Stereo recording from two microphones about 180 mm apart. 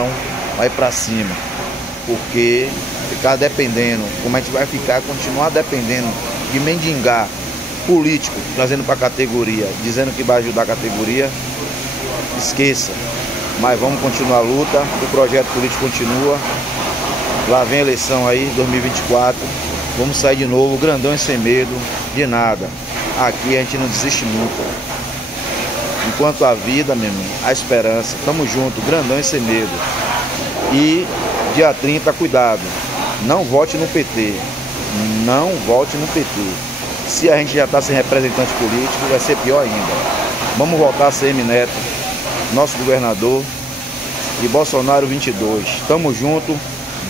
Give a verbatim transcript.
vai para cima, porque ficar dependendo, como a gente vai ficar, continuar dependendo de mendigar político, trazendo para a categoria, dizendo que vai ajudar a categoria, esqueça. Mas vamos continuar a luta, o projeto político continua, lá vem a eleição aí, dois mil e vinte e quatro, vamos sair de novo, grandão e sem medo de nada. Aqui a gente não desiste nunca. Enquanto a vida, meu irmão, a esperança, tamo junto, grandão e sem medo. E dia trinta, cuidado, não vote no P T, não vote no P T. Se a gente já está sem representante político, vai ser pior ainda. Vamos voltar a C M Neto, nosso governador, e Bolsonaro vinte e dois. Tamo junto.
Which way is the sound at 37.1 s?
15° left (ahead or behind).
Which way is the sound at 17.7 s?
15° left (ahead or behind).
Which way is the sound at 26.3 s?
15° left (ahead or behind).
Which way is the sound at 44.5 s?
15° left (ahead or behind).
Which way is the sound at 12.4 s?
20° left (ahead or behind).